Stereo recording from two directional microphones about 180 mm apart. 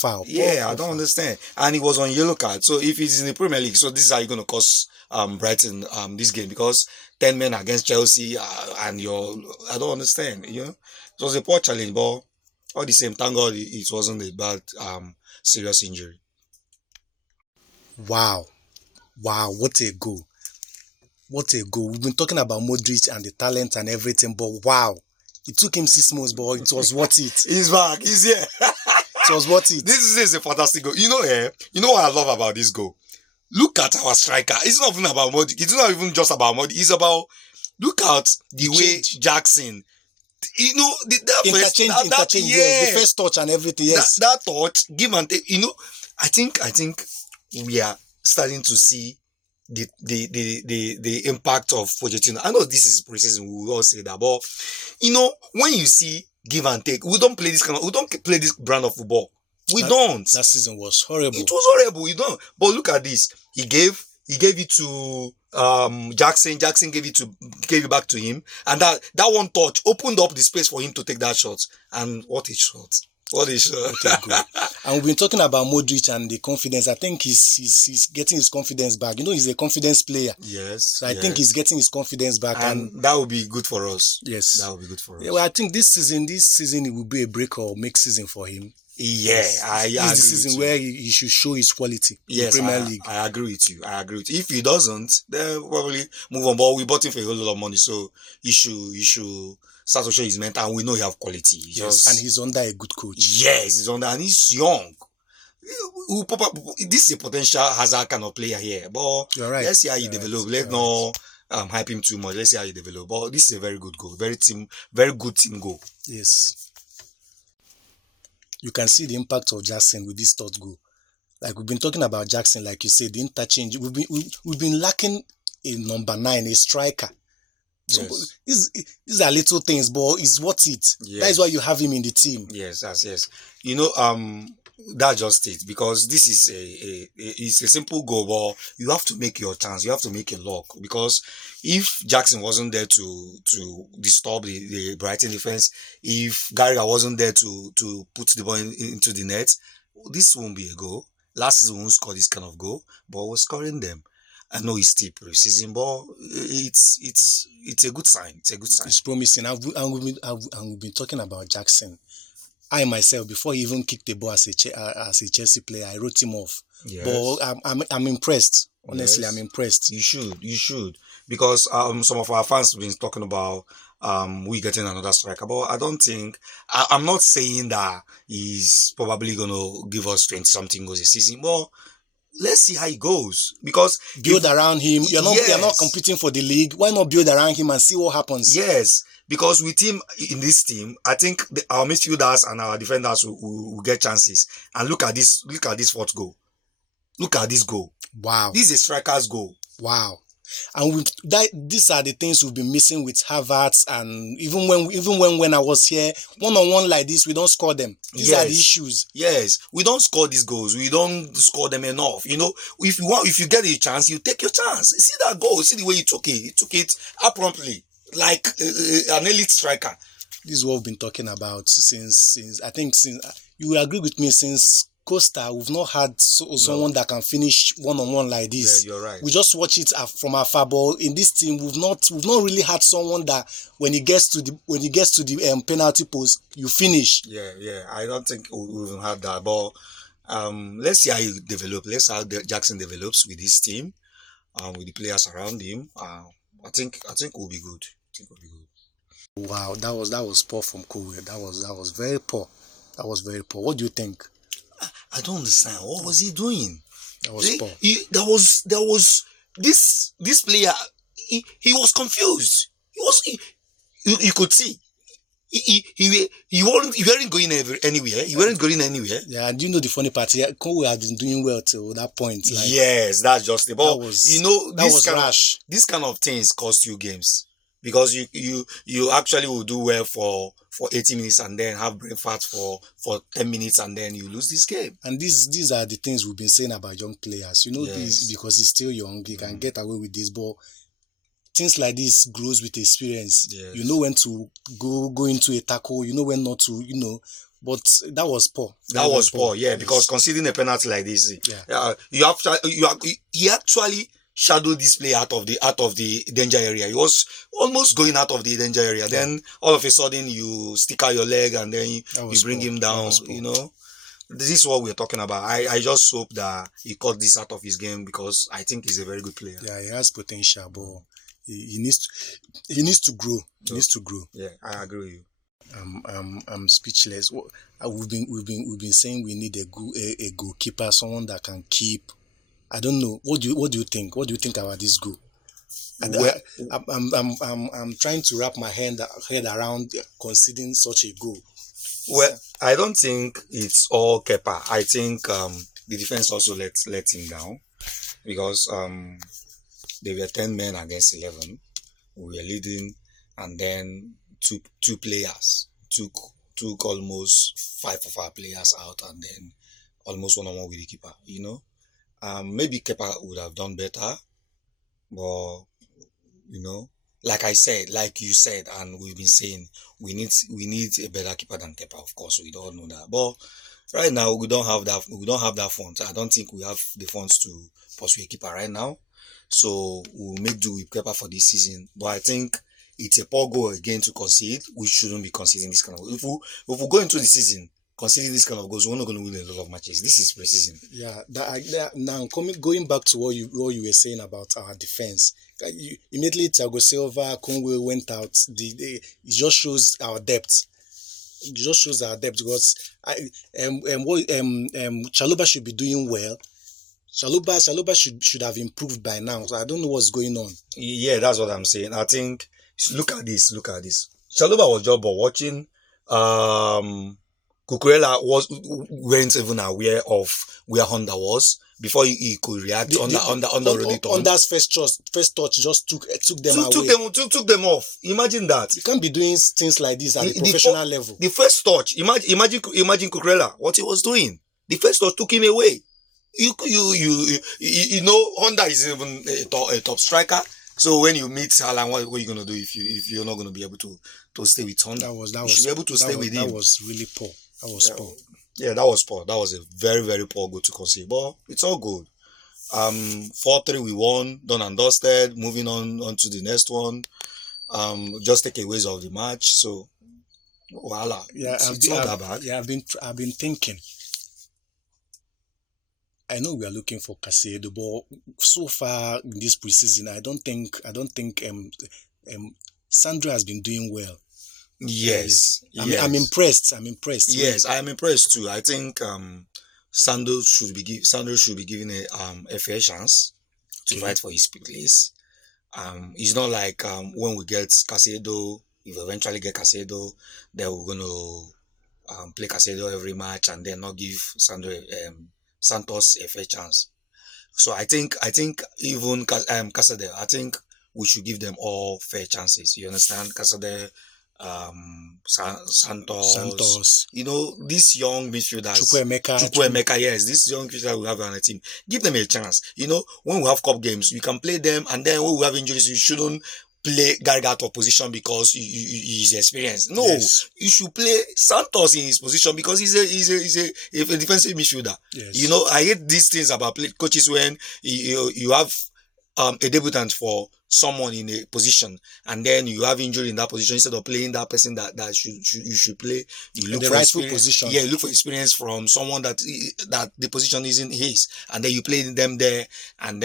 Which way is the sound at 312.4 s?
10° left (ahead or behind).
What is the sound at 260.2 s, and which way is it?
Speech, 10° right (ahead or behind).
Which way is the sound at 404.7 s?
30° left (ahead or behind).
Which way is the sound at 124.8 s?
20° left (ahead or behind).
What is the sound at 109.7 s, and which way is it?
Speech, 10° right (ahead or behind).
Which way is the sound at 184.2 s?
35° left (ahead or behind).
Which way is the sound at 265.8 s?
10° right (ahead or behind).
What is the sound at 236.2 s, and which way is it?
Speech, 25° left (ahead or behind).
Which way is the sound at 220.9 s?
30° left (ahead or behind).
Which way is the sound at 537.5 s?
25° left (ahead or behind).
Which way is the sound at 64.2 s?
15° right (ahead or behind).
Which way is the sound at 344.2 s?
10° left (ahead or behind).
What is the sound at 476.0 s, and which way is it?
Speech, 35° left (ahead or behind).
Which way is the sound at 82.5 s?
20° right (ahead or behind).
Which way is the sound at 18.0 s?
20° left (ahead or behind).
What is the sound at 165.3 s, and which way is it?
Speech, 30° left (ahead or behind).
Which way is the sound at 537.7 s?
Centre (ahead or behind).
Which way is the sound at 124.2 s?
35° left (ahead or behind).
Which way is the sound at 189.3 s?
10° right (ahead or behind).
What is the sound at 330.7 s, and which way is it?
Speech, 30° left (ahead or behind).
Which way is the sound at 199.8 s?
30° left (ahead or behind).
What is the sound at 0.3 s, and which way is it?
Speech, 10° right (ahead or behind).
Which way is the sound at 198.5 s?
10° right (ahead or behind).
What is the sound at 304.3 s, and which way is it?
Speech, 15° right (ahead or behind).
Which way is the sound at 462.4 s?
30° left (ahead or behind).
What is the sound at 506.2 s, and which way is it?
Speech, 30° left (ahead or behind).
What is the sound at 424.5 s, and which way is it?
Speech, 30° left (ahead or behind).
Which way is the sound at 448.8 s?
15° left (ahead or behind).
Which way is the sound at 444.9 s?
40° left (ahead or behind).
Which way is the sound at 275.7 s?
5° left (ahead or behind).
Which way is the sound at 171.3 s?
15° right (ahead or behind).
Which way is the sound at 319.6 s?
30° left (ahead or behind).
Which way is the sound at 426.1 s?
30° left (ahead or behind).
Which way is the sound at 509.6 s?
10° right (ahead or behind).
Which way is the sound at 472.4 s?
40° left (ahead or behind).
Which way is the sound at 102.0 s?
20° left (ahead or behind).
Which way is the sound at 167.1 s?
30° left (ahead or behind).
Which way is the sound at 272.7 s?
Centre (ahead or behind).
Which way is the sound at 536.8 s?
25° left (ahead or behind).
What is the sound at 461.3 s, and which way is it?
Speech, 40° left (ahead or behind).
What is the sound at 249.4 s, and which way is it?
Speech, 10° left (ahead or behind).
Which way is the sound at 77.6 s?
50° left (ahead or behind).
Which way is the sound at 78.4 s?
30° left (ahead or behind).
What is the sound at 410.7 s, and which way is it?
Speech, centre (ahead or behind).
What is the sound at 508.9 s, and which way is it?
Speech, 30° left (ahead or behind).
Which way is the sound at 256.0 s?
15° right (ahead or behind).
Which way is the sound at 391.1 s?
30° left (ahead or behind).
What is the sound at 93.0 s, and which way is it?
Speech, 10° right (ahead or behind).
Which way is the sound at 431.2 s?
10° right (ahead or behind).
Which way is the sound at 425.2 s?
30° left (ahead or behind).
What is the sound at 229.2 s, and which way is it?
Speech, 30° left (ahead or behind).